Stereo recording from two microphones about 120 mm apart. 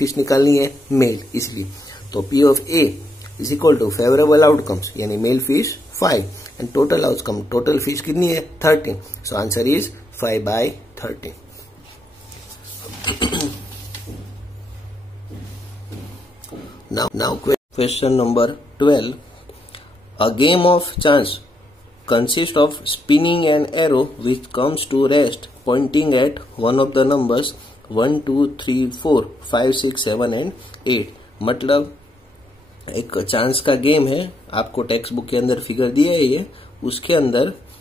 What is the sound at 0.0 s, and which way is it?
A man's voice, 30° left (ahead or behind).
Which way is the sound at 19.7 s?
50° left (ahead or behind).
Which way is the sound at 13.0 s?
40° left (ahead or behind).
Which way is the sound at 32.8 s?
50° left (ahead or behind).